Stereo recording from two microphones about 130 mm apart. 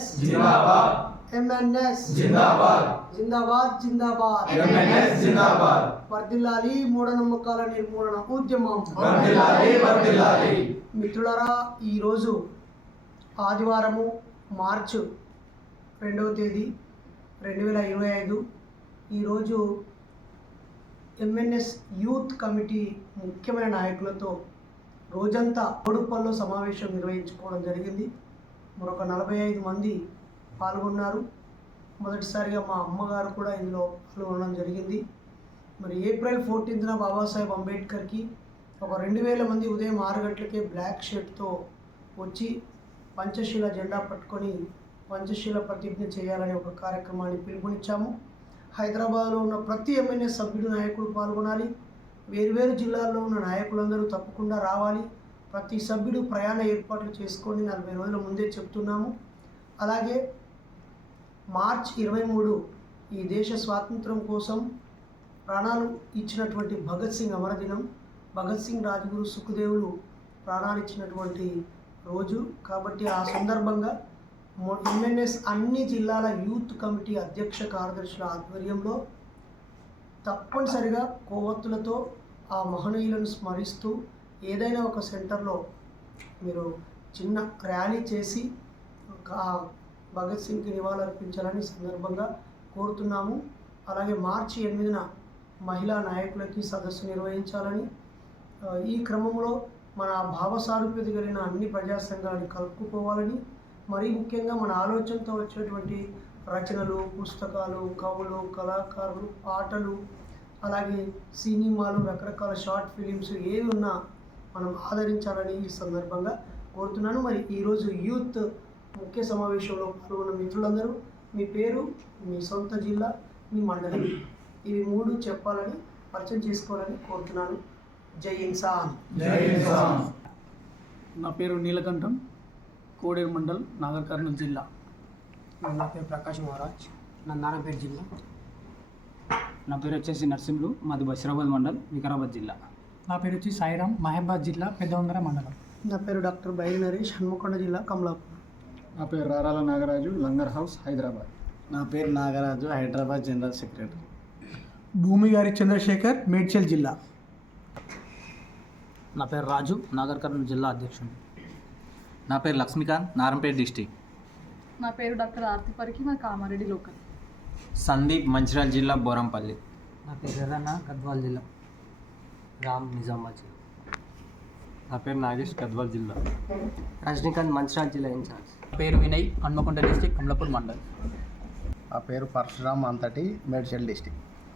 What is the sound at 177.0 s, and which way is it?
A man's voice, 15° right (ahead or behind).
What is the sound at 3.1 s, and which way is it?
A man's voice, centre (ahead or behind).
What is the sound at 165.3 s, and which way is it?
Speech, 15° right (ahead or behind).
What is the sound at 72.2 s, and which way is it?
Speech, 10° left (ahead or behind).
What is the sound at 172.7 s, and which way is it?
A man's voice, 25° right (ahead or behind).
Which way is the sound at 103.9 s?
15° left (ahead or behind).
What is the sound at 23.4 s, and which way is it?
A man's voice, 5° left (ahead or behind).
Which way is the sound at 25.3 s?
10° left (ahead or behind).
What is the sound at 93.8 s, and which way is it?
Speech, centre (ahead or behind).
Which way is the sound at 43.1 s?
Centre (ahead or behind).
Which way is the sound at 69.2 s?
5° left (ahead or behind).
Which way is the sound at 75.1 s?
5° left (ahead or behind).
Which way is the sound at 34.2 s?
5° left (ahead or behind).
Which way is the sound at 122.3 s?
5° left (ahead or behind).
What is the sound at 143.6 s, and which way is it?
Speech, centre (ahead or behind).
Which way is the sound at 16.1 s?
10° left (ahead or behind).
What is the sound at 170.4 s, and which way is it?
A man's voice, 25° right (ahead or behind).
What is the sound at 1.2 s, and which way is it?
A man's voice, 5° left (ahead or behind).